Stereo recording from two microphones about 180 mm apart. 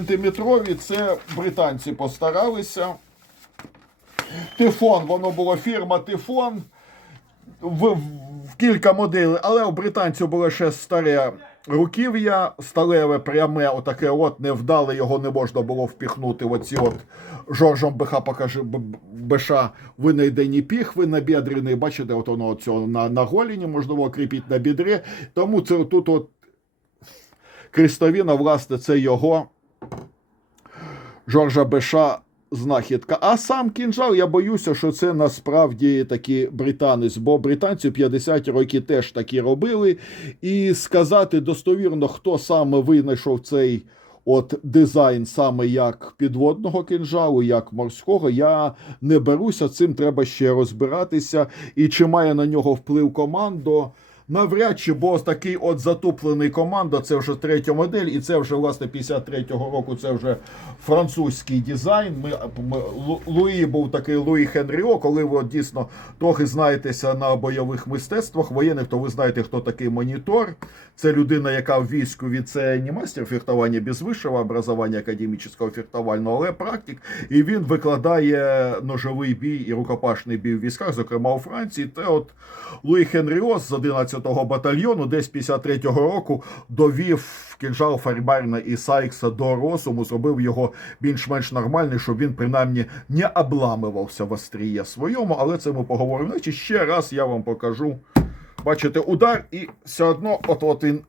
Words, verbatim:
Сантиметрові, це британці постаралися. Тифон, воно було фірма Тифон. В, в кілька моделей, але у британців було ще старе руків'я, сталеве, пряме, отаке от, невдале, його не можна було впіхнути в оці от Жоржом БХ, покажи, БШ, винайдені піхви набідрений, бачите, от воно от цього на, на голіні, можна було кріпити на бідрі, тому це тут от крестовина, власне, це його Жоржа БШ знахідка. А сам кінжал, я боюся, що це насправді такий британець, бо британці в п'ятдесяті роки теж такі робили. І сказати достовірно, хто саме винайшов цей от дизайн саме як підводного кінжалу, як морського, я не беруся, цим треба ще розбиратися. І чи має на нього вплив командо? Навряд чи, бо такий от затуплений командо, це вже третя модель, і це вже, власне, п'ятдесят третього року, це вже французький дизайн. Ми, ми, Луї був такий Луї Хенріо, коли ви дійсно трохи знаєтеся на бойових мистецтвах воєнних, то ви знаєте, хто такий Монітор. Це людина, яка в війську, від це не мастер фехтування без вищого образування академічного фехтувального, але практик. І він викладає ножовий бій і рукопашний бій в військах, зокрема у Франції. Це от Луї Хенріо з одинадцятого батальйону десь п'ятдесят третього року довів кінжал Фарбарна і Сайкса до розуму, зробив його більш-менш нормальний, щоб він принаймні не обламувався в остріє своєму, але це ми поговоримо. Значить, ще раз я вам покажу. Бачите, удар, і все одно от-от він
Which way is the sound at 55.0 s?
10° right (ahead or behind).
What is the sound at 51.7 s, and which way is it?
Speech, 10° right (ahead or behind).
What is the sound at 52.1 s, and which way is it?
Speech, 25° right (ahead or behind).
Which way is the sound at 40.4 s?
40° left (ahead or behind).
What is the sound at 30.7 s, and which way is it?
Speech, centre (ahead or behind).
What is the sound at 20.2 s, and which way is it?
Speech, 65° right (ahead or behind).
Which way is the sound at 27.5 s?
5° right (ahead or behind).